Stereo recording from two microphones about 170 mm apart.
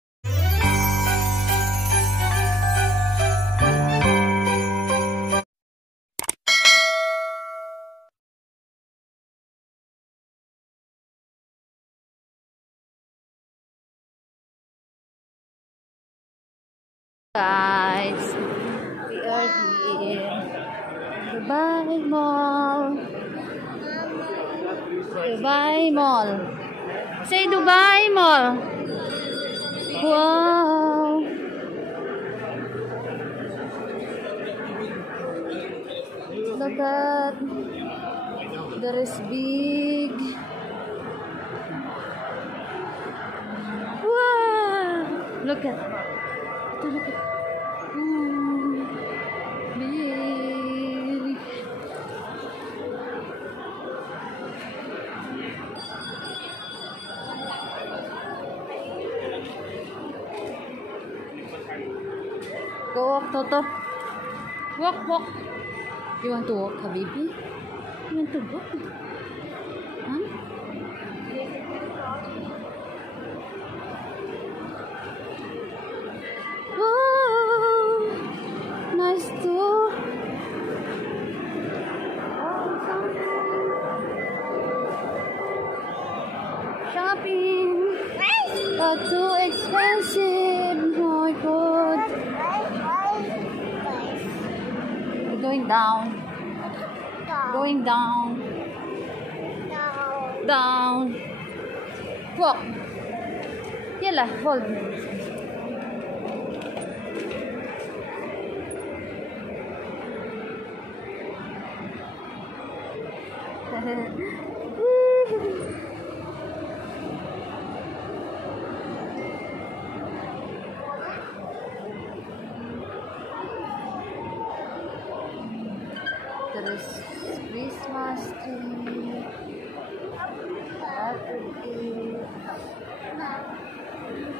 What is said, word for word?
Guys, we are here in Dubai Mall. Dubai Mall. Say Dubai Mall. Wow. Look at, there is big. Wow. Look at. Look at. Ooh, big. Go walk, Toto. Walk, walk. You want to walk, Habibi? You want to walk? Huh? Shopping, but too expensive. Oh my God. We're going down. Going down. Down. Walk. Yalla, hold. There is Christmas tree, everything.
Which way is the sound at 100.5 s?
30° right (ahead or behind).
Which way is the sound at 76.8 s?
20° right (ahead or behind).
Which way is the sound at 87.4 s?
20° right (ahead or behind).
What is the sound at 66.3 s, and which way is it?
Speech, 25° right (ahead or behind).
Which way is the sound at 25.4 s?
35° right (ahead or behind).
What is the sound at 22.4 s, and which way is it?
Music, 20° right (ahead or behind).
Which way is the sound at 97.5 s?
20° right (ahead or behind).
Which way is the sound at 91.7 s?
20° right (ahead or behind).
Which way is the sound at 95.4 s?
20° right (ahead or behind).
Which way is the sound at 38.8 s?
20° right (ahead or behind).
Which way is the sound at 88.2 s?
45° right (ahead or behind).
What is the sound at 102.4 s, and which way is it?
Speech, 25° right (ahead or behind).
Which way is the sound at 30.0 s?
10° right (ahead or behind).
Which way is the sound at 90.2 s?
20° right (ahead or behind).